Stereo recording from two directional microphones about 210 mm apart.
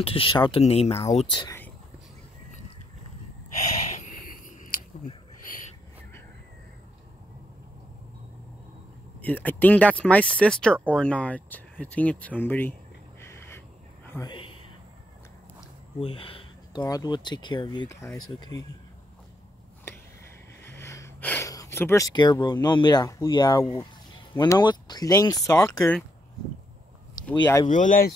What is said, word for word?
To shout the name out. I think that's my sister or not. I think it's somebody. We, God will take care of you guys, okay? Super scared, bro. No, mira. Yeah, when I was playing soccer, we I realized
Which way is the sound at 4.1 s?
45° left (ahead or behind).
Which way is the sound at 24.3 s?
15° left (ahead or behind).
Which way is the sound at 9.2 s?
5° left (ahead or behind).